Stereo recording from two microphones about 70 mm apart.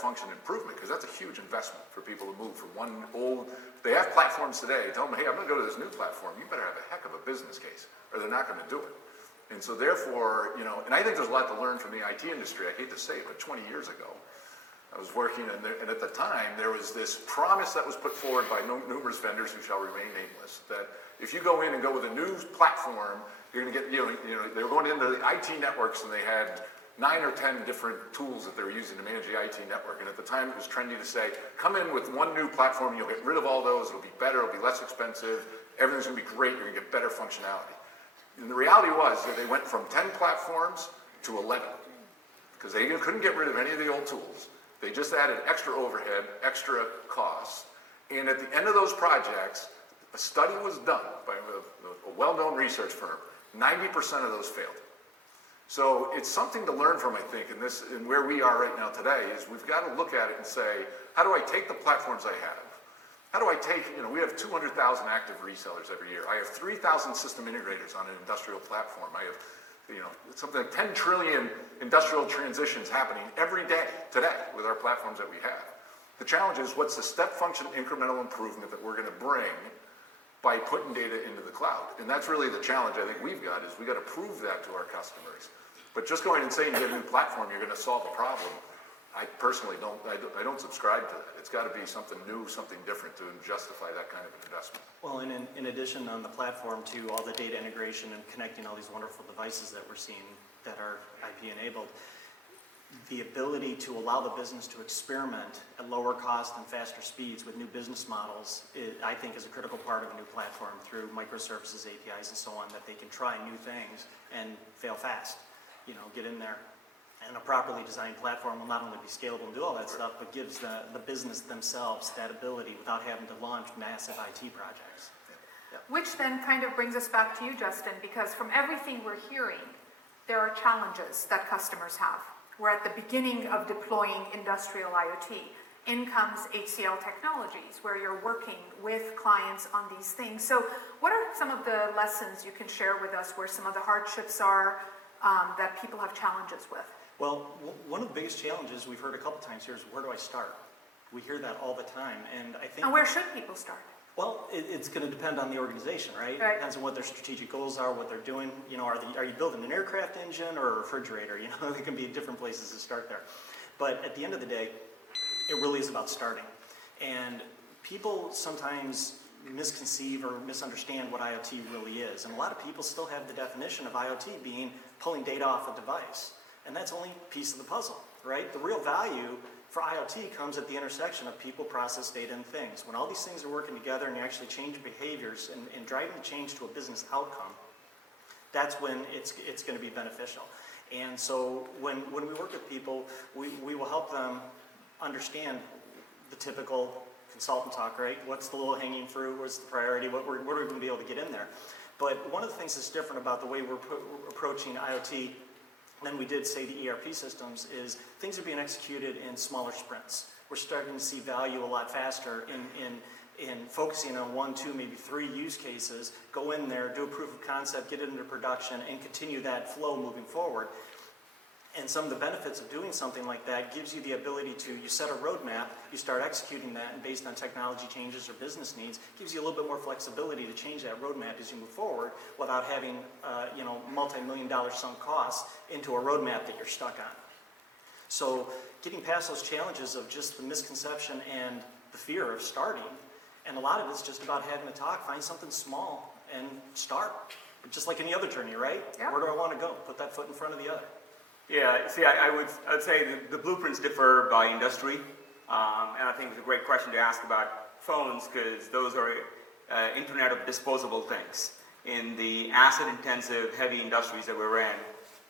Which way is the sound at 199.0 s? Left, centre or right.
Left.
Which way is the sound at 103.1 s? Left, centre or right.
Left.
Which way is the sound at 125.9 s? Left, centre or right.
Left.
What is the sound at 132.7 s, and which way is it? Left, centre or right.
A woman's voice, left.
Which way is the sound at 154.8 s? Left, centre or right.
Left.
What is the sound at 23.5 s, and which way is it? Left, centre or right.
A man's voice, left.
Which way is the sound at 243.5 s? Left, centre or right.
Left.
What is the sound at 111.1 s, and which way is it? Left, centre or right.
Speech, left.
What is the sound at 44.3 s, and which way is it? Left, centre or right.
A man's voice, left.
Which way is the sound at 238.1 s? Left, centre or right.
Left.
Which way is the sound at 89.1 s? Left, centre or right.
Left.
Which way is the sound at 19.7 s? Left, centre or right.
Left.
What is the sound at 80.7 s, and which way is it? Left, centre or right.
A man's voice, left.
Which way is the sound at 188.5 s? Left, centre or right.
Left.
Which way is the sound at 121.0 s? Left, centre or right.
Left.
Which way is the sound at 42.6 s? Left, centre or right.
Left.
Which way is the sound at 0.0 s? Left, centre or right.
Left.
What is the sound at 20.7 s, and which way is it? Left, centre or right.
A man's voice, left.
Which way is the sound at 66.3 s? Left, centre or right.
Left.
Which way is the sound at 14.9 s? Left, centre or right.
Left.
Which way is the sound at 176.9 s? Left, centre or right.
Left.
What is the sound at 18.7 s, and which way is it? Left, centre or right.
A man's voice, left.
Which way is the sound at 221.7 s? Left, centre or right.
Left.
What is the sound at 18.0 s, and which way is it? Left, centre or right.
Speech, left.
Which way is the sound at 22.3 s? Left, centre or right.
Left.